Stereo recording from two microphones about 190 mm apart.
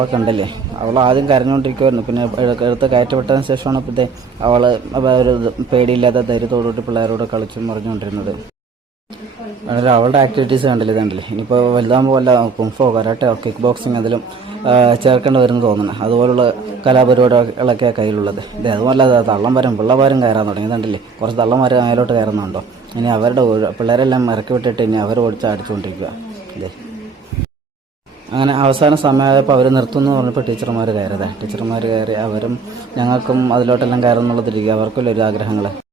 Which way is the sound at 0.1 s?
25° right (ahead or behind).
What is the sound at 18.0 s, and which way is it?
A man's voice, 25° right (ahead or behind).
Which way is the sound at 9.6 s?
25° right (ahead or behind).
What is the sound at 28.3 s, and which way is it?
A man's voice, 25° right (ahead or behind).